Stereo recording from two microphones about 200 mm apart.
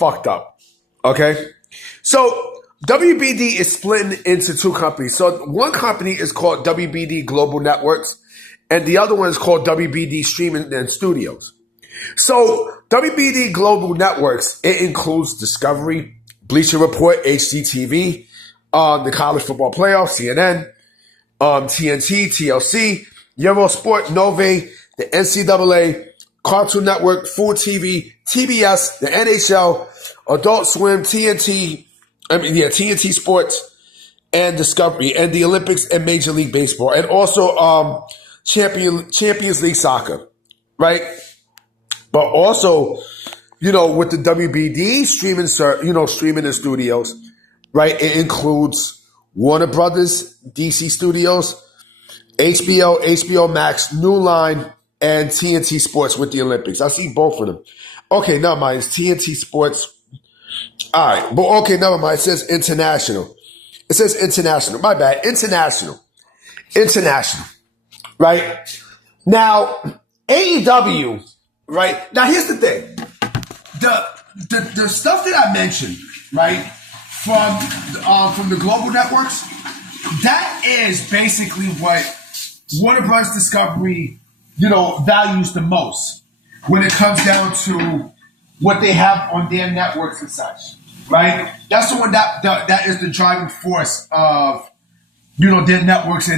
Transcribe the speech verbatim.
fucked up. Okay? So W B D is splitting into two companies. So one company is called W B D Global Networks, and the other one is called W B D Streaming and Studios. So W B D Global Networks, it includes Discovery, Bleacher Report, H G T V, um, the College Football Playoff, C N N, um, T N T, T L C, Eurosport, Nove, the N C double A, Cartoon Network, Full T V, T B S, the N H L, Adult Swim, T N T, I mean, yeah, T N T Sports, and Discovery, and the Olympics and Major League Baseball, and also um, Champion, Champions League Soccer, right? But also, you know, with the W B D streaming, you know, streaming and studios, right? It includes Warner Brothers, D C Studios, H B O, H B O Max, New Line, and T N T Sports with the Olympics. I see both of them. Okay, never mind. It's T N T Sports. All right. But okay, never mind. It says international. It says international. My bad. International. International. Right? Now, A E W, right? Now, here's the thing. The, the, the stuff that I mentioned, right, from, uh, from the global networks, that is basically what Warner Bros. Discovery, you know, values the most when it comes down to what they have on their networks and such, right? That's the one that that, that is the driving force of, you know, their networks and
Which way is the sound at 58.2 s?
20° left (ahead or behind).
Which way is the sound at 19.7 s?
10° right (ahead or behind).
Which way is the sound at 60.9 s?
20° left (ahead or behind).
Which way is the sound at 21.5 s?
5° right (ahead or behind).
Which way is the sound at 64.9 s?
20° left (ahead or behind).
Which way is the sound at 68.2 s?
15° right (ahead or behind).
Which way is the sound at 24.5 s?
15° left (ahead or behind).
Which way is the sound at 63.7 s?
Centre (ahead or behind).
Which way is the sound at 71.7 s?
Centre (ahead or behind).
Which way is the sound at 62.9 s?
5° right (ahead or behind).